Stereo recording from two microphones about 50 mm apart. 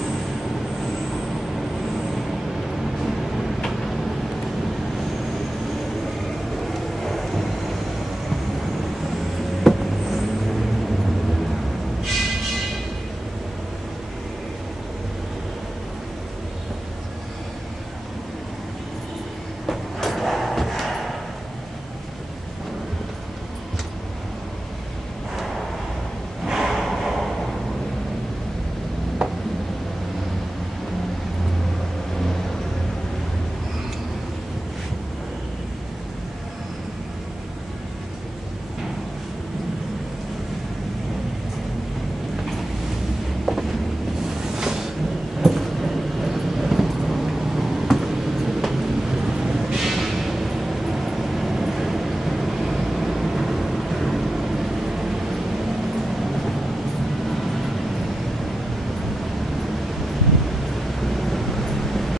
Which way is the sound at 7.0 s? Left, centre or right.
Centre.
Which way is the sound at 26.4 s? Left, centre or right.
Centre.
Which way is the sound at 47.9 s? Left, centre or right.
Centre.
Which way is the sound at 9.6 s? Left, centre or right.
Centre.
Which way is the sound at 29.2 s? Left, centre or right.
Centre.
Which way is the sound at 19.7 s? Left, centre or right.
Centre.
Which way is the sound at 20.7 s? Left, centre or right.
Centre.